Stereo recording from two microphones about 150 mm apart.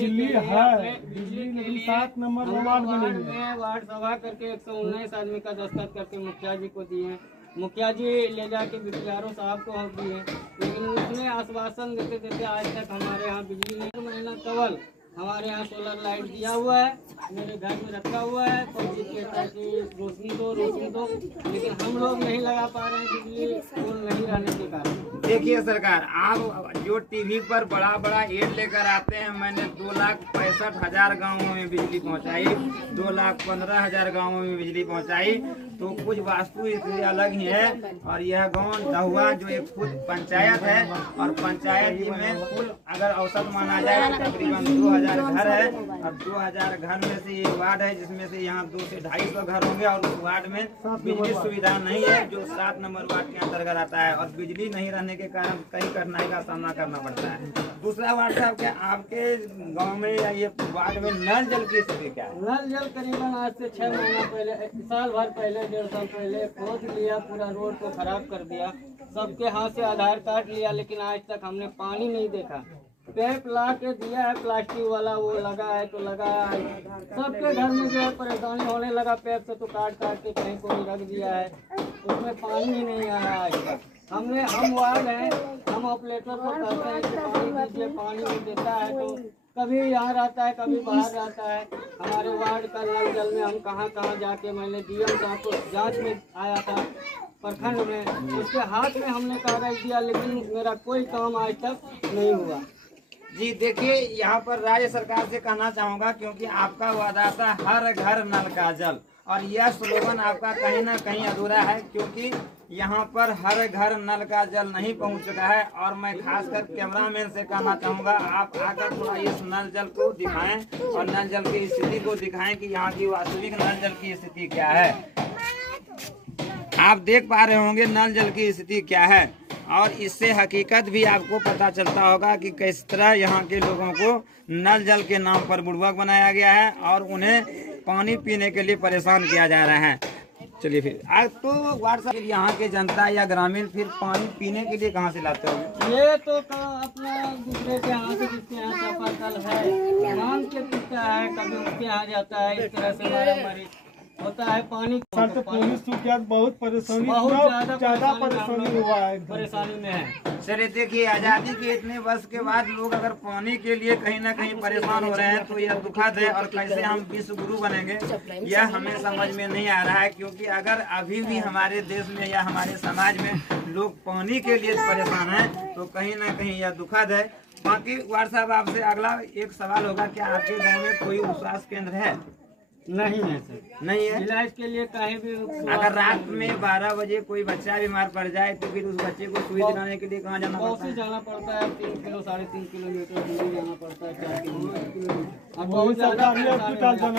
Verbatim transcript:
दिल्ली है, दिल्ली सात number ward में वार्ड सभा करके एक सौ उन्नीस आदमी का दस्तखत करके मुखिया जी को दिए। मुखिया जी ले जाके बीपीआरओ साहब को हम दिए, लेकिन उसने आश्वासन देते देते आज तक हमारे यहाँ बिजली नहीं। महीना कवल हमारे यहाँ सोलर लाइट दिया हुआ है, मेरे घर में रखा हुआ है, तो कहता है कि रोशनी दो रोशनी दो, लेकिन हम लोग नहीं लगा पा रहे हैं बिजली पोल नहीं रहने के कारण। देखिए सरकार, आप जो टीवी पर बड़ा बड़ा एड लेकर आते हैं, मैंने दो लाख पैंसठ हजार गाँवों में बिजली पहुँचाई, दो लाख पंद्रह हजार गाँवों में बिजली पहुँचाई, तो कुछ वास्तु स्थिति अलग ही है। और यह गाँव दहुआ जो एक खुद पंचायत है, और पंचायत में कुल अगर औसत माना जाए तो तकरीबन दो हजार घर है, और दो हजार घर में से ये वार्ड है जिसमें से यहाँ दो से ढाई सौ घर होंगे, और उस वार्ड में बिजली सुविधा नहीं है जो सात नंबर वार्ड के अंतर्गत आता है, और बिजली नहीं रहने के कारण कई कठिनाई का सामना करना पड़ता है। दूसरा वार्ड साहब, क्या आपके गाँव में या ये वार्ड में नल जल की स्थिति क्या है? नल जल करीबन आज से छह महीना पहले, साल भर पहले, डेढ़ साल पहले खोद लिया, पूरा रोड को खराब कर दिया, सबके हाथ से आधार कार्ड लिया, लेकिन आज तक हमने पानी नहीं देखा। पैप ला के दिया है प्लास्टिक वाला, वो लगा है तो लगा है, सबके घर में जो है परेशानी होने लगा पैप से, तो काट काट के कहीं को रख दिया है, उसमें पानी ही नहीं आया आज तक। हमने हम वार्ड हैं, हम ऑपरेटर को कहते हैं कि पानी दीजिए, पानी नहीं देता है, तो कभी यहाँ रहता है कभी बाहर रहता है। हमारे वार्ड का नल जल में हम कहाँ कहाँ जाके, मैंने डीएम साहब को जांच में आया था प्रखंड में, उसके हाथ में हमने कागज दिया, लेकिन मेरा कोई काम आज तक नहीं हुआ। जी देखिए, यहाँ पर राज्य सरकार से कहना चाहूँगा, क्योंकि आपका वादा था हर घर नल का जल, और यह स्लोगन आपका कहीं ना कहीं अधूरा है, क्योंकि यहाँ पर हर घर नल का जल नहीं पहुँच चुका है। और मैं खासकर कैमरामैन से कहना चाहूँगा, आप आकर थोड़ा इस नल जल को दिखाएं और नल जल की स्थिति को दिखाएं कि यहाँ की वास्तविक नल जल की स्थिति क्या है। आप देख पा रहे होंगे नल जल की स्थिति क्या है, और इससे हकीकत भी आपको पता चलता होगा कि किस तरह यहाँ के लोगों को नल जल के नाम पर बुड़बक बनाया गया है और उन्हें पानी पीने के लिए परेशान किया जा रहा है। चलिए फिर आज तो व्हाट्सएप यहाँ के जनता या ग्रामीण फिर पानी पीने के लिए कहाँ से लाते हो? ये तो अपना दूसरे के यहाँ से जिसके यहाँ चापाकल है मांग के पीता है, कभी उसके यहाँ जाता है, इस तरह से मारामारी होता है। पानी तो पुलिस तो बहुत परेशानी बहुत ज्यादा परेशानी हुआ है, परेशानी में है। चलिए देखिए, आज़ादी के इतने वर्ष के बाद लोग अगर पानी के लिए कहीं ना कहीं परेशान हो रहे हैं तो यह दुखद है। और कैसे हम विश्व गुरु बनेंगे यह हमें समझ में नहीं आ रहा है, क्योंकि अगर अभी भी हमारे देश में या हमारे समाज में लोग पानी के लिए परेशान हैं तो कहीं ना कहीं यह दुखद है। बाकी वार्ड साहब, आपसे अगला एक सवाल होगा, क्या आपके गाँव में कोई स्वास्थ्य केंद्र है? नहीं है सर, नहीं है। इलाज के लिए कहीं भी अगर रात में बारह बजे कोई बच्चा बीमार पड़ जाए तो फिर उस बच्चे को सुई दिलाने के लिए कहाँ जाना पड़ता है? जाना पड़ता है तीन किलो साढ़े तीन किलोमीटर दूरी जाना पड़ता है, चार किलोमीटर।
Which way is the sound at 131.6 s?
70° left (ahead or behind).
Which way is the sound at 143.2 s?
10° left (ahead or behind).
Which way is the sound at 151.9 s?
5° left (ahead or behind).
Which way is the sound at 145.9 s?
15° left (ahead or behind).